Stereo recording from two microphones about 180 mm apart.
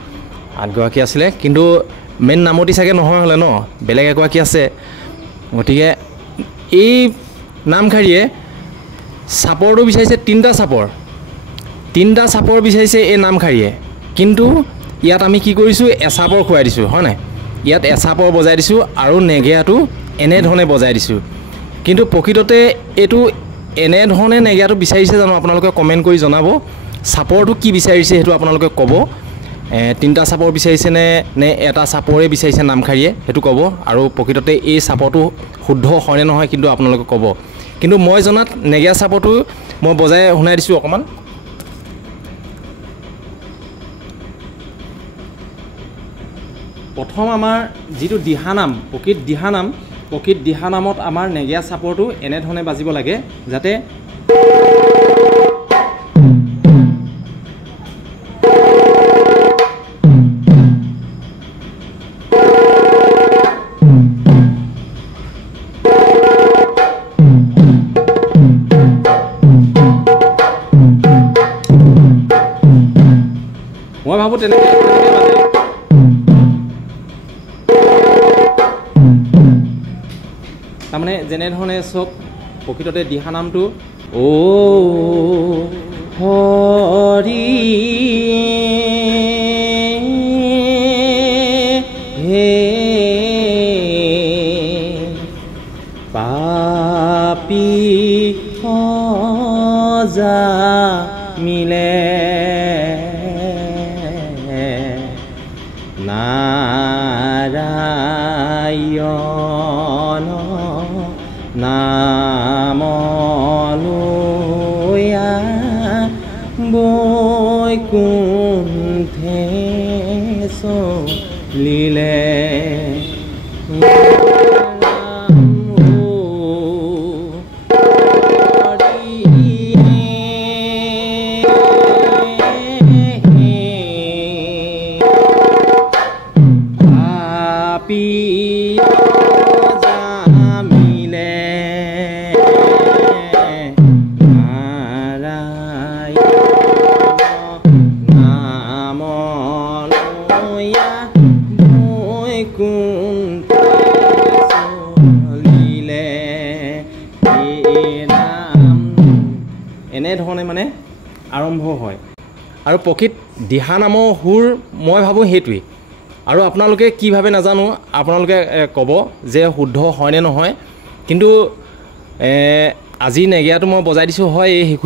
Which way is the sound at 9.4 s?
75° right (ahead or behind).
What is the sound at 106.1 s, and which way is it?
Mantra, 5° left (ahead or behind).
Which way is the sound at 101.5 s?
10° left (ahead or behind).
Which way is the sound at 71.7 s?
45° right (ahead or behind).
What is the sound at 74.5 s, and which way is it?
Music, 55° right (ahead or behind).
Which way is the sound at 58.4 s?
50° right (ahead or behind).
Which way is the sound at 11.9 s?
70° right (ahead or behind).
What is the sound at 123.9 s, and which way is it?
Music, 50° right (ahead or behind).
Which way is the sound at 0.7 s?
55° right (ahead or behind).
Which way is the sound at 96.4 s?
5° left (ahead or behind).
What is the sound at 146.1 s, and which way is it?
Music, 45° right (ahead or behind).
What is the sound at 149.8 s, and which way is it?
Music, 45° right (ahead or behind).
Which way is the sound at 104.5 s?
5° left (ahead or behind).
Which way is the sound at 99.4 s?
5° left (ahead or behind).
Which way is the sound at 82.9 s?
10° left (ahead or behind).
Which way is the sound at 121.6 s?
10° left (ahead or behind).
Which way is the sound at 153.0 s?
5° left (ahead or behind).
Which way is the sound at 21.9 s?
70° right (ahead or behind).